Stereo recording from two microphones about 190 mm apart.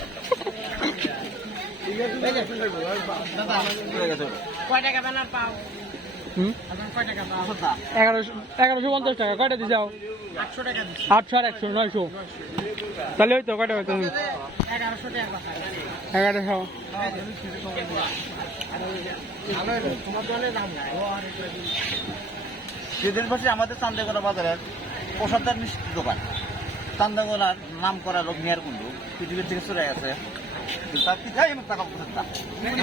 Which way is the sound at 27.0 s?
10° left (ahead or behind).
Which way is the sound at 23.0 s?
10° left (ahead or behind).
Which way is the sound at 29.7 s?
10° left (ahead or behind).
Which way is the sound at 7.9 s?
15° right (ahead or behind).